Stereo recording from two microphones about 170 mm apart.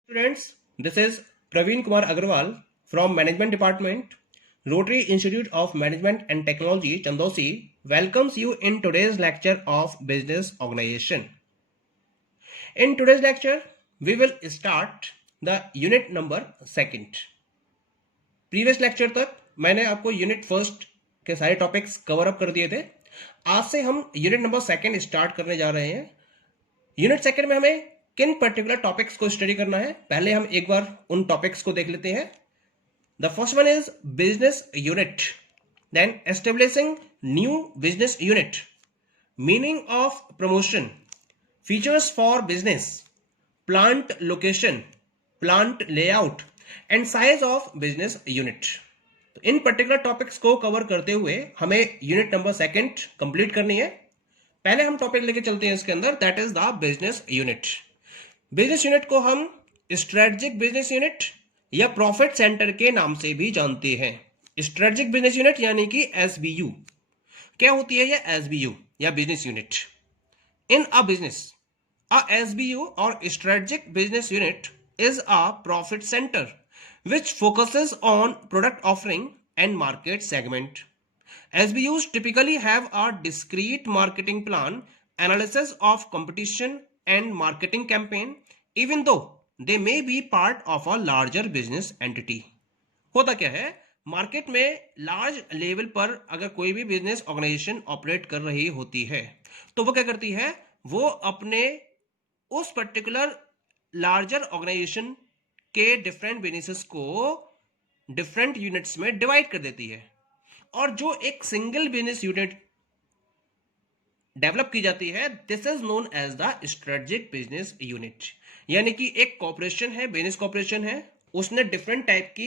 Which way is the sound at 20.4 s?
55° right (ahead or behind).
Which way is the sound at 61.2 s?
55° right (ahead or behind).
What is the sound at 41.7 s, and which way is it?
Speech, 60° right (ahead or behind).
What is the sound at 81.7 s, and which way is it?
Speech, 55° right (ahead or behind).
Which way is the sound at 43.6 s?
60° right (ahead or behind).